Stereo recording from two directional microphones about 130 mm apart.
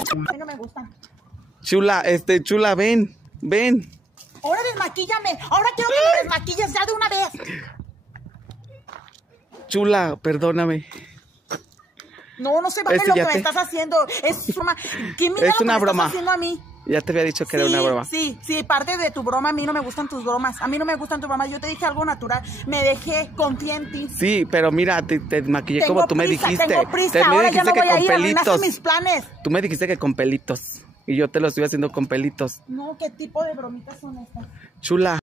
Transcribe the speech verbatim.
A mí no me gusta. Chula, este, Chula, ven, ven. Ahora desmaquíllame. Ahora quiero que me desmaquilles ya de una vez. Chula, perdóname. No, no se vale este lo que te... me estás haciendo. Es una, ¿qué mira es lo una que broma. Me estás haciendo a mí? Ya te había dicho que sí, era una broma. Sí, sí, parte de tu broma. A mí no me gustan tus bromas. A mí no me gustan tus bromas. Yo te dije algo natural. Me dejé, confié en ti. Sí, pero mira, te, te maquillé tengo como tú prisa, me dijiste. Tengo prisa. Te Ahora ya no voy a ir. Arruinaste mis planes. Tú me dijiste que con pelitos. Y yo te lo estoy haciendo con pelitos. No, ¿qué tipo de bromitas son estas? Chula.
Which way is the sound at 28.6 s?
25° left (ahead or behind).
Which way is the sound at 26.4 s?
15° left (ahead or behind).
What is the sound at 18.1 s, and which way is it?
A woman's voice, 15° left (ahead or behind).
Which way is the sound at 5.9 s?
Centre (ahead or behind).